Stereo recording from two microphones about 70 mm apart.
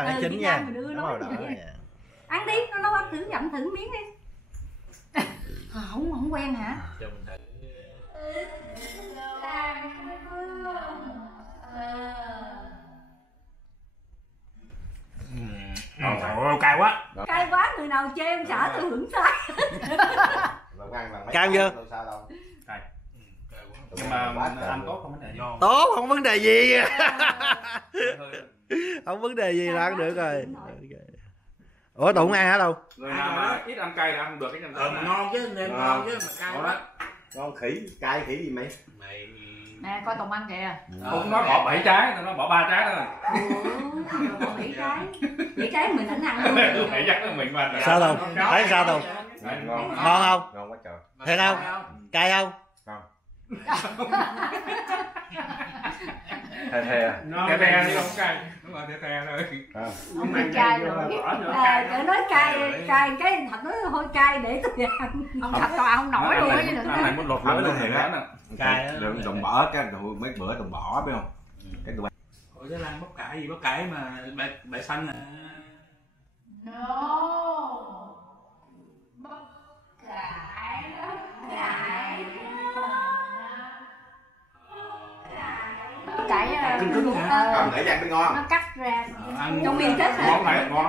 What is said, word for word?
ừ, chín nha. Màu đỏ nha. Ăn đi, con đâu ăn thử dặm thử miếng đi. À, không không quen hả? Cho mình thử. Ồ, cay quá. Cay quá, người nào chê em sợ tôi hưởng sai. Cay chưa? Cay. Nhưng mà ăn tốt không vấn đề gì. Tốt không vấn đề gì. Không vấn đề gì là ăn được rồi. Ủa tụi không ăn hả đâu? Người nào mà ít ăn cay là ăn được cái nhân thơm. Ngon chứ, nem ngon chứ mà cay quá. Ngon khỉ, cay khỉ gì mày? Mày nè coi Tùng ăn kìa. Không nói bỏ bảy trái, tao nói bỏ ba trái thôi. Bỏ bảy trái. Bảy trái mình ảnh ăn luôn. Bảy trái của mình mà. Sao Tùng? Thấy sao Tùng? Ngon không? Ngon quá trời. Thiệt không? Cay không? Ngon. Thè thè. Thè thè đi không cay. Đúng rồi, thè thè thôi. Không ăn cay rồi. Ờ, nói cay, cay cái Thạch nói thôi cay để tôi ăn. Ông Thạch toàn không nổi luôn á chứ đừng. Ăn muốn lột lưỡi luôn thiệt á. Cay đừng đụng bỏ cái mấy bữa đụng bỏ biết không? Cái tụi ủa Thái Lan bắp cải gì bắp cải mà bẹ bẹ xanh à. No. Bắp cải bắp cải. Bắp cải cứng cứng hả? Ờ, để ăn ngon. Nó cắt ra. Trong miếng chết hả? Ngon này ngon.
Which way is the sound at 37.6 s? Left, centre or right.
Left.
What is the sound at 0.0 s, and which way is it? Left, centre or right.
A woman's voice, centre.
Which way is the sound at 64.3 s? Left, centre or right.
Left.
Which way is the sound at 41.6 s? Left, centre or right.
Left.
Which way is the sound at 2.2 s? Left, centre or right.
Centre.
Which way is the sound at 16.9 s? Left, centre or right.
Centre.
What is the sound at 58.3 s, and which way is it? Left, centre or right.
Speech, centre.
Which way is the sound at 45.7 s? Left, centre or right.
Centre.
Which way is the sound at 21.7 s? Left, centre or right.
Left.